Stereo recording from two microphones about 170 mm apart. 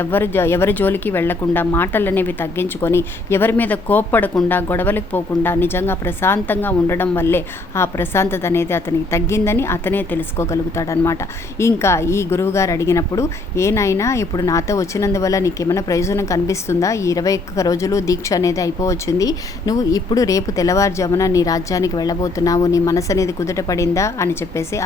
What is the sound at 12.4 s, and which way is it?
A woman's voice, 15° left (ahead or behind).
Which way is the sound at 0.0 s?
15° left (ahead or behind).